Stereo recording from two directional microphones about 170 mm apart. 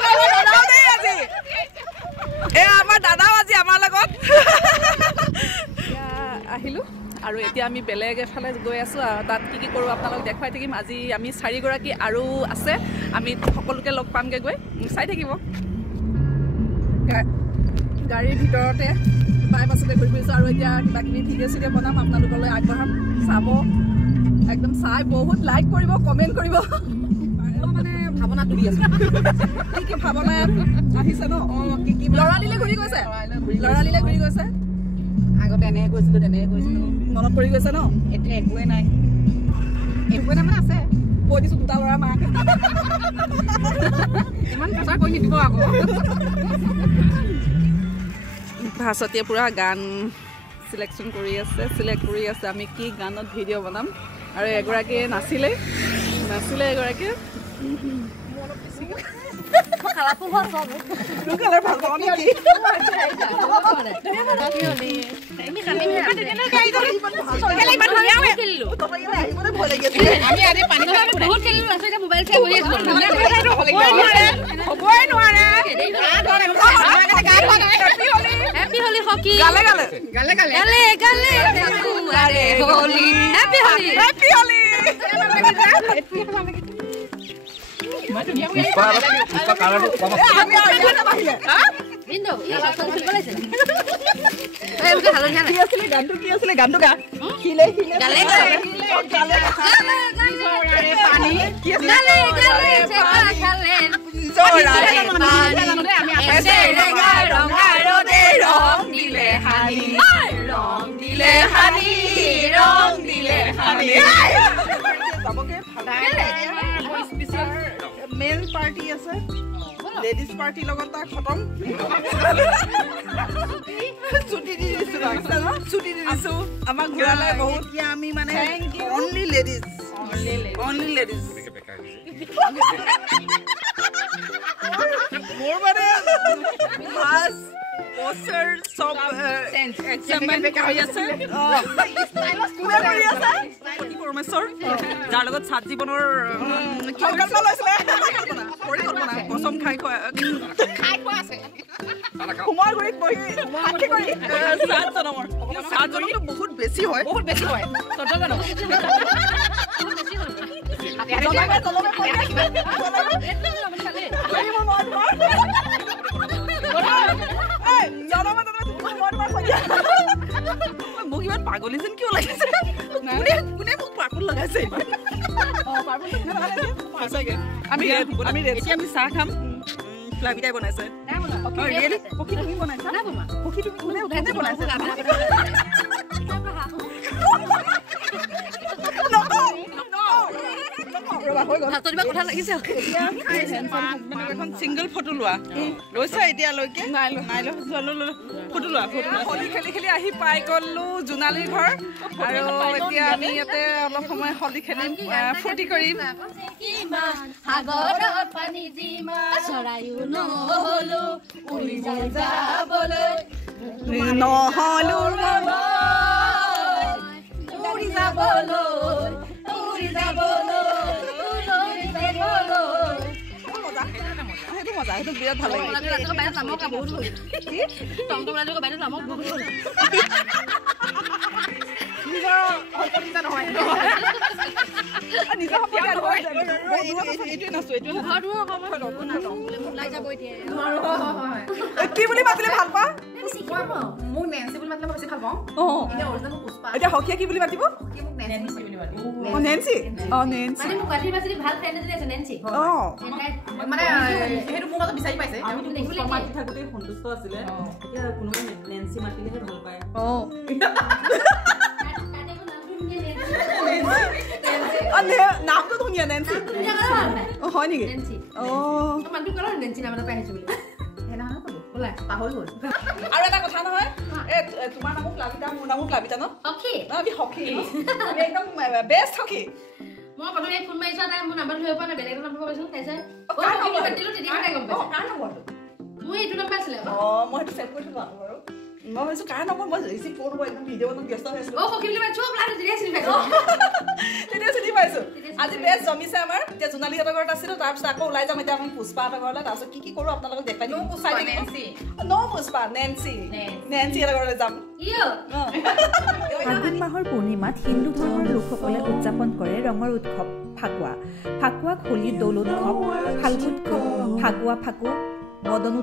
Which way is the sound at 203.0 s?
10° left (ahead or behind).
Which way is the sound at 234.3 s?
10° right (ahead or behind).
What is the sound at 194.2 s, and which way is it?
Speech, 35° right (ahead or behind).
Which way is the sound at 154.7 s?
30° right (ahead or behind).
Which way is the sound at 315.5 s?
15° left (ahead or behind).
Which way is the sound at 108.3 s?
20° left (ahead or behind).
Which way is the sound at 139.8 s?
20° right (ahead or behind).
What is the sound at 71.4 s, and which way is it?
A woman's voice, 45° right (ahead or behind).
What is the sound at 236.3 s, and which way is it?
A woman's voice, 90° right.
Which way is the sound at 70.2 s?
55° right (ahead or behind).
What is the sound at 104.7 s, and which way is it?
Music, 5° left (ahead or behind).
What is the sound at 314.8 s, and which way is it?
Music, centre (ahead or behind).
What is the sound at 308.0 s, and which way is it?
Speech, centre (ahead or behind).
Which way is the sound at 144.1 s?
10° right (ahead or behind).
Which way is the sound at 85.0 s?
55° left (ahead or behind).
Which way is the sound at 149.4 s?
5° right (ahead or behind).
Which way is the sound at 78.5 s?
5° right (ahead or behind).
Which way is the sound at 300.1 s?
10° left (ahead or behind).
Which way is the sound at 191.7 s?
25° right (ahead or behind).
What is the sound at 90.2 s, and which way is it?
Chatter, 25° left (ahead or behind).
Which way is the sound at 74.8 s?
10° right (ahead or behind).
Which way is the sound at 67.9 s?
10° right (ahead or behind).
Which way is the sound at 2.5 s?
15° left (ahead or behind).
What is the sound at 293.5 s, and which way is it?
Music, 10° left (ahead or behind).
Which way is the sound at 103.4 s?
25° right (ahead or behind).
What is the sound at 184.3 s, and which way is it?
Speech, centre (ahead or behind).